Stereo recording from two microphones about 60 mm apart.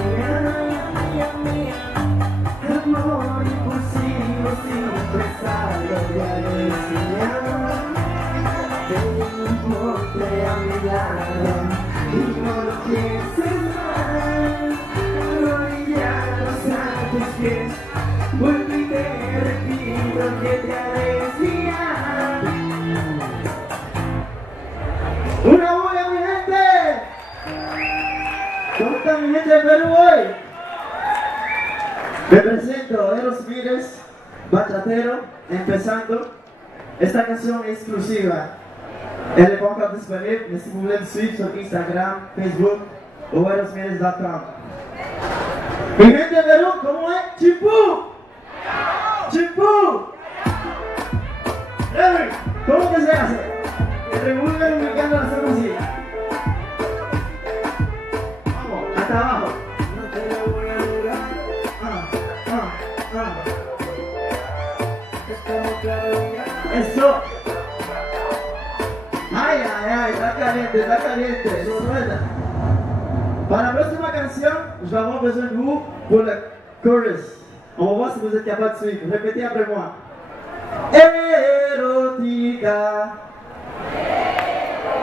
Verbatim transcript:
Amor impossível se pensar te encontré a mi lado y no lo pienses más, arrodillados a tus pies, vuelvo y te repito que te haré desviar. ¡Una bulla, mi gente! ¿Cómo está mi gente de Perú hoy? Me presento, Eros Mires, bachatero, empezando. Esta canción es exclusiva. Elle est pas encore disponible, mais si vous voulez me suivre sur Instagram, Facebook ou eros mires punto com. Mi gente de Perú, ¿cómo es? ¡Chipú! ¡Chipú! ¿Cómo que se hace? El República Dominicana lo hacemos así. Vamos, hasta abajo. No te lo voy a negar. Ah, ah, ah. Estamos claros ya. Eso. Ay, ay, ay, está caliente, está caliente. Para la próxima canción, je vais avoir besoin de vous pour le chorus. On va voir si vous êtes capable de suivre. Répétez après moi. Erotica.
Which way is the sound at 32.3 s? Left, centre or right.
Centre.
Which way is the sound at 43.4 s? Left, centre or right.
Centre.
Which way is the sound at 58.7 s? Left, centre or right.
Centre.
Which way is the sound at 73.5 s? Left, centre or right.
Centre.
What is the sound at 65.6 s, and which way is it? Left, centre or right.
Music, centre.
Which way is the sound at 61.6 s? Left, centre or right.
Centre.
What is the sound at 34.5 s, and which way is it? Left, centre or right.
A man's voice, centre.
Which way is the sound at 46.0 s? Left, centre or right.
Centre.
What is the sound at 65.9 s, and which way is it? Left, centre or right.
Music, left.